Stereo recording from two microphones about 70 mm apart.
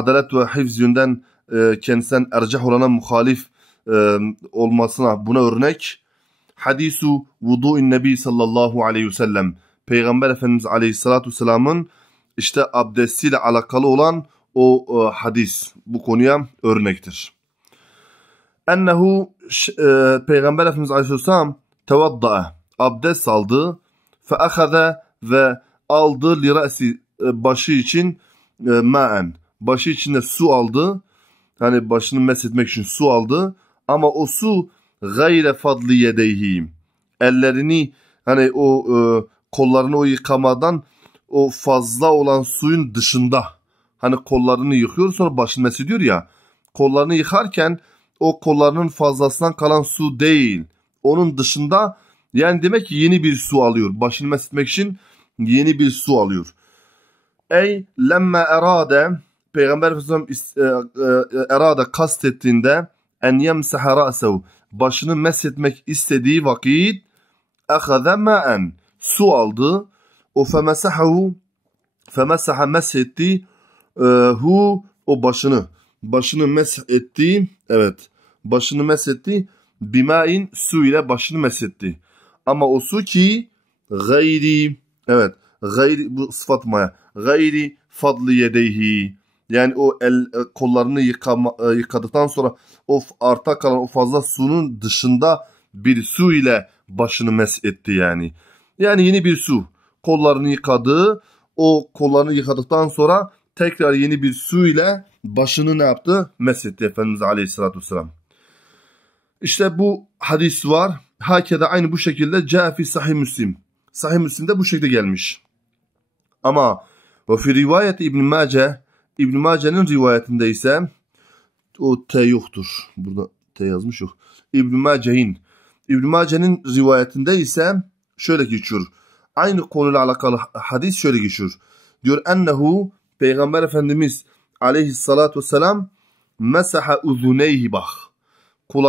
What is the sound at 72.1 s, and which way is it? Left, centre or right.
Speech, right.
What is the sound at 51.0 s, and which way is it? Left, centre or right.
Speech, right.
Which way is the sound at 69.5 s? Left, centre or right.
Right.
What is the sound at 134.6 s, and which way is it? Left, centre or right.
Speech, right.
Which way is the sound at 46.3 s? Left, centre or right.
Right.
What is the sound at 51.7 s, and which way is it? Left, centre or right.
Speech, right.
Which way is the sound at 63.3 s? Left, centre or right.
Right.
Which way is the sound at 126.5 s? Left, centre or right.
Right.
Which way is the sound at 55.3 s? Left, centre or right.
Right.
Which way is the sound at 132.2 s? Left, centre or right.
Right.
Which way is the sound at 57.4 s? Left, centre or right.
Right.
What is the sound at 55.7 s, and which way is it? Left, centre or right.
Speech, right.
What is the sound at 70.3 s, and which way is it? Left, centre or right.
Speech, right.